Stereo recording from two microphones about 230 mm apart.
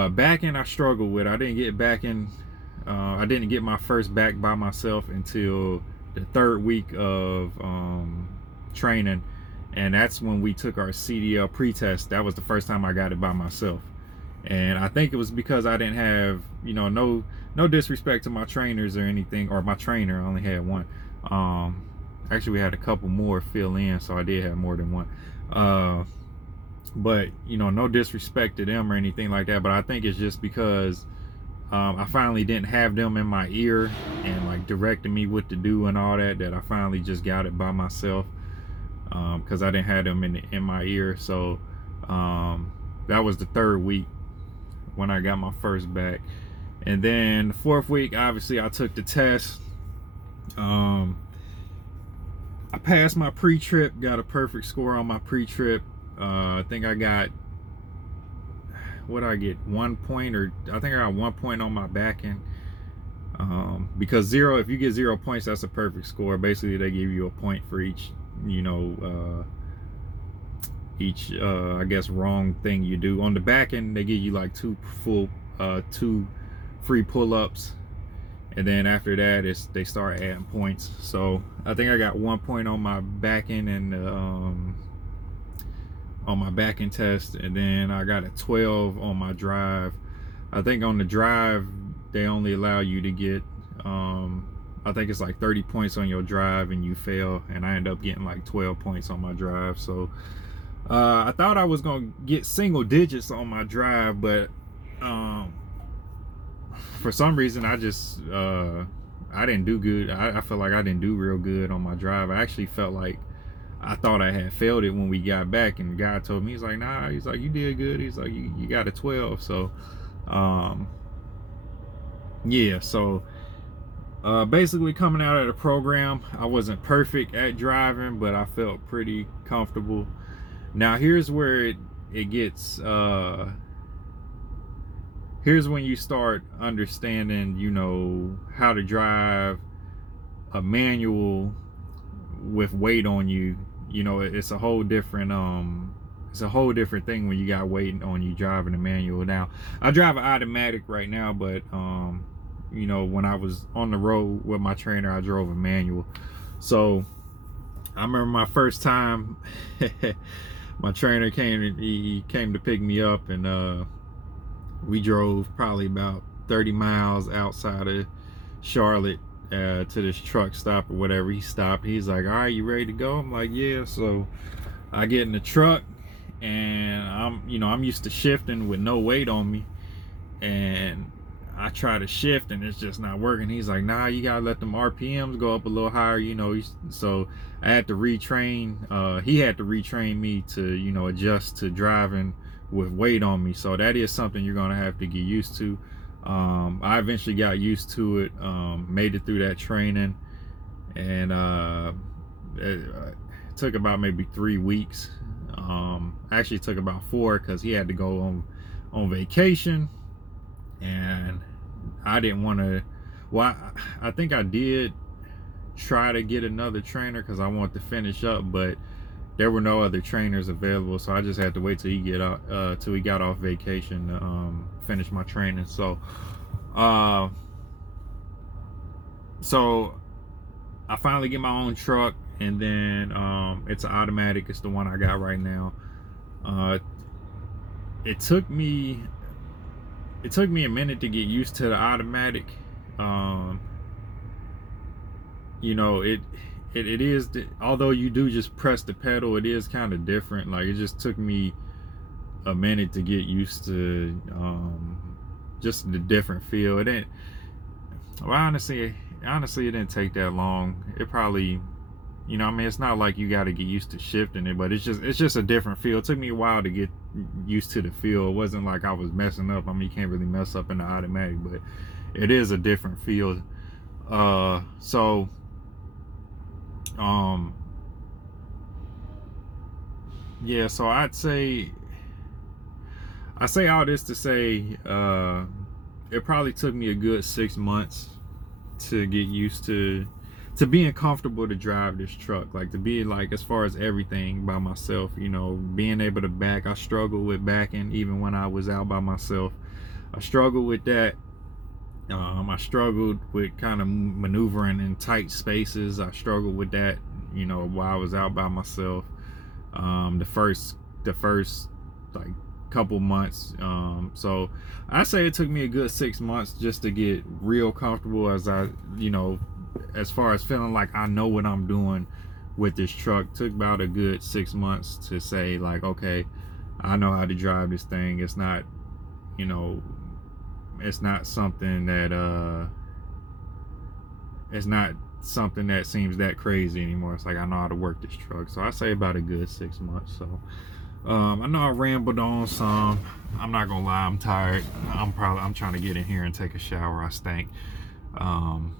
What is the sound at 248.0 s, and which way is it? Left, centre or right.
Speech, left.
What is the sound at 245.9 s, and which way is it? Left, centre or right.
Speech, left.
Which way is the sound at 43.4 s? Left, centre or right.
Left.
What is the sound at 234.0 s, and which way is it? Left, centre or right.
Speech, left.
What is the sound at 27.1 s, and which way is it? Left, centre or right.
Speech, left.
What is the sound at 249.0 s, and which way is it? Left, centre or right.
Speech, left.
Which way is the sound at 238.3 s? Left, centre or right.
Left.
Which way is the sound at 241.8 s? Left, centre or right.
Left.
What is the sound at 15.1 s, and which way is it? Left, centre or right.
Speech, left.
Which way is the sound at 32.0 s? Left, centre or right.
Left.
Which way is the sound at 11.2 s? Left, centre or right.
Left.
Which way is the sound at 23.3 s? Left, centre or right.
Left.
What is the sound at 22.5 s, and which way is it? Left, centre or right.
Speech, left.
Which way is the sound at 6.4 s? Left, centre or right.
Left.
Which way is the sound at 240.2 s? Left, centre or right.
Left.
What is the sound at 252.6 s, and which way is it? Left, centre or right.
Speech, left.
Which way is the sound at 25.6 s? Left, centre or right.
Left.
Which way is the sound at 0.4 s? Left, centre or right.
Left.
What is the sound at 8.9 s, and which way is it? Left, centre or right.
Speech, left.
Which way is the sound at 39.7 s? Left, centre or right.
Left.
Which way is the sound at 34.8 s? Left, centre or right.
Left.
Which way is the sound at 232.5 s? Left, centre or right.
Left.